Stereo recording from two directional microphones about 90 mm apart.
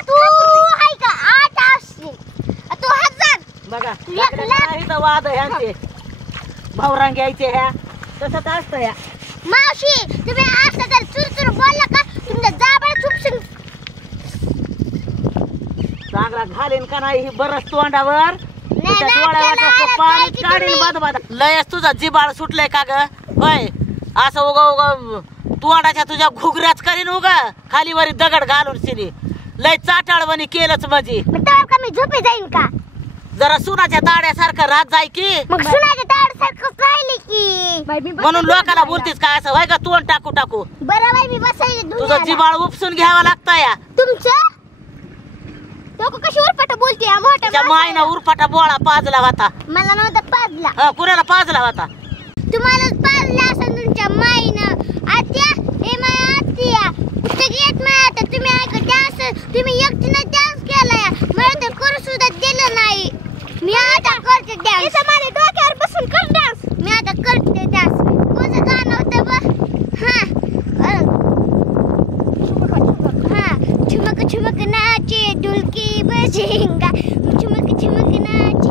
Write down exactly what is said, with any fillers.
तू हाय का आठ असशील तू हजार बघा नाही तर वाद ह्यांचे भावरांग घ्यायचे ह्या तसंच असतं या मावशी तुम्ही असं जर चुरचुर बोलला का तुमच्या जाबळ चुपसून चांगला घालेन का नाही ही बरस तोंडावर पाणी काढीन बाद बाद लयच तुझा जिबाळ सुटलाय का ग होय असं उगा उगा तोंडाच्या तुझ्या घुगऱ्याच करीन उगा खाली वरी दगड घालून सिनी लय चाटाळवणी केलंच माझी का मी झोपी जाईन का जरा सुनाच्या ताड्यासारखं राहत जाय की मग सुनाच्या ताड्यासारखं राहिली की म्हणून लोकांना बोलतीस का असं होय का तोंड टाकू टाकू बरं बाई मी बसायले तुझं जिबाळ उपसून घ्यावा लागतं या तुमचं लोक कशी उरपाटा बोलते मोठ्या मायना उरपाटा बोळा पाजला होता मला नव्हता पाजला कुणाला पाजला होता तुम्हाला पाजला असं तुमच्या मायना आत्या हे माय आत्या पुस्तक येत नाही आता तुम्ही ऐका डान्स तुम्ही एकटीने डान्स केलाय मला तर करू सुद्धा दिलं नाही मी आता करते डान्स माझ्या डोक्यावर बसून कर डान्स मी आता करते डान्स कोणतं गाणं होतं बा हा हा झुमक झुमक नाचे डुलकी बजेंगा झुमक झुमक नाचे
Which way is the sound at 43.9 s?
30° left (ahead or behind).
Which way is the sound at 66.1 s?
15° right (ahead or behind).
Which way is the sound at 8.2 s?
25° right (ahead or behind).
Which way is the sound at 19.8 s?
10° left (ahead or behind).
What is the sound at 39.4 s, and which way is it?
Speech, centre (ahead or behind).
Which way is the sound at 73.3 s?
Centre (ahead or behind).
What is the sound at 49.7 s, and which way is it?
Speech, 35° left (ahead or behind).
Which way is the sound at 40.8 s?
35° left (ahead or behind).